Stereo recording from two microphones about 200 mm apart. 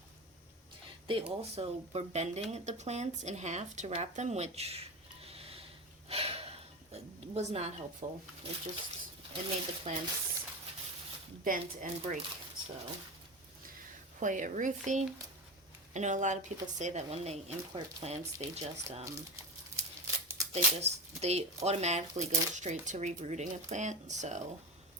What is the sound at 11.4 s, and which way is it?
Speech, 45° right (ahead or behind).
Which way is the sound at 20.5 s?
35° right (ahead or behind).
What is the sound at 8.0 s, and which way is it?
Speech, 30° right (ahead or behind).